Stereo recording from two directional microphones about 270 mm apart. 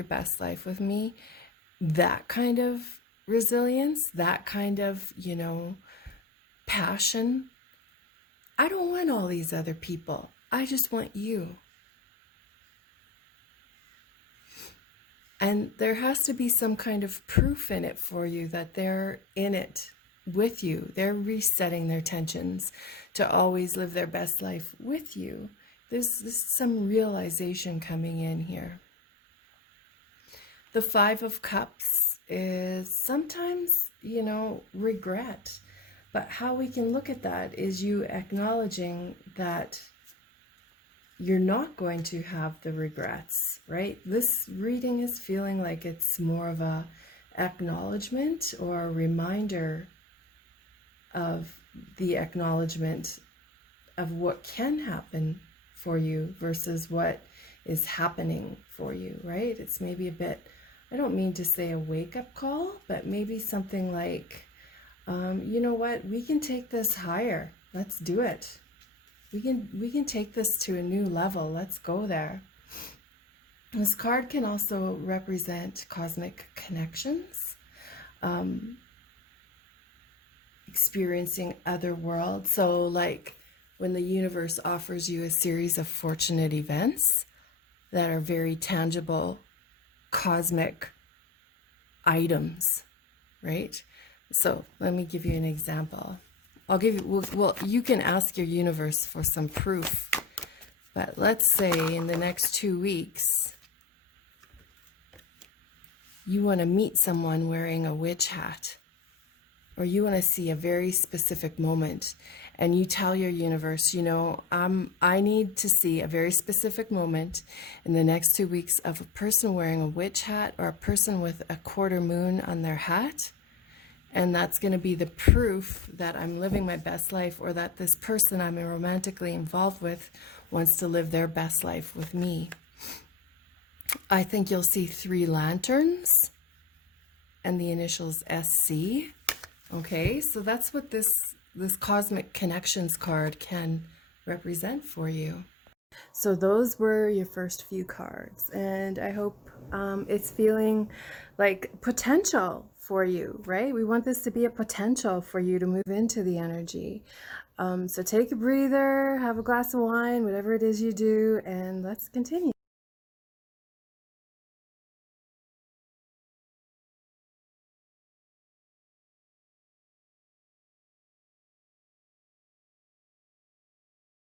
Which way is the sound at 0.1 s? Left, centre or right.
Left.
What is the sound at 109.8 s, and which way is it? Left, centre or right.
Speech, left.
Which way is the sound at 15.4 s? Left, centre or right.
Left.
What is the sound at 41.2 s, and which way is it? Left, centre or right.
Speech, left.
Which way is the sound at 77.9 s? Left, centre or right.
Left.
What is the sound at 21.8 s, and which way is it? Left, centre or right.
Speech, left.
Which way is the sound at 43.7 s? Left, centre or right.
Left.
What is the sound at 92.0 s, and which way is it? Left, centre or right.
A woman's voice, left.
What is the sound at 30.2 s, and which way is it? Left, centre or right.
Speech, left.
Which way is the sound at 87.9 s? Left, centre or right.
Left.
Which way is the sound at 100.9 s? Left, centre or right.
Left.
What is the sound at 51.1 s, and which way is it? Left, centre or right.
A woman's voice, left.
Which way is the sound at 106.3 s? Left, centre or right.
Left.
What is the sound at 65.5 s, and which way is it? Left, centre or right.
A woman's voice, left.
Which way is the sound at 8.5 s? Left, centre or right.
Left.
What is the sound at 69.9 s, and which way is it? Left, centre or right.
A woman's voice, left.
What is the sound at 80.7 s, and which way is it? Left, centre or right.
A woman's voice, left.